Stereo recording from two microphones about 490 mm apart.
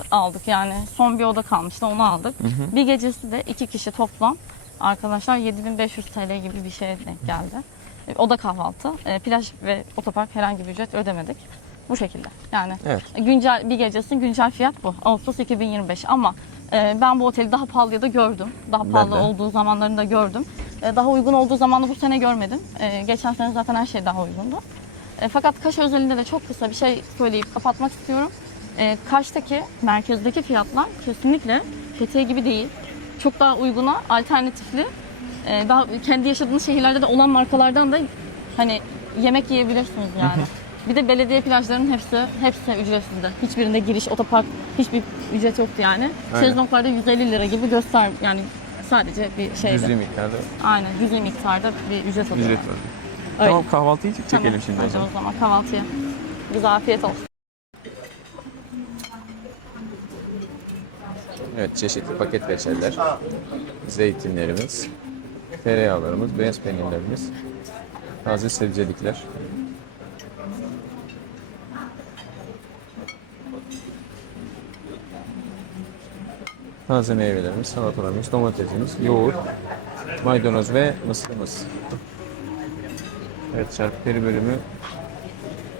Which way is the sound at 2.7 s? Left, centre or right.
Left.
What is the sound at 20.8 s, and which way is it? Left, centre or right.
Speech, left.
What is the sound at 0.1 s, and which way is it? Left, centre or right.
Speech, left.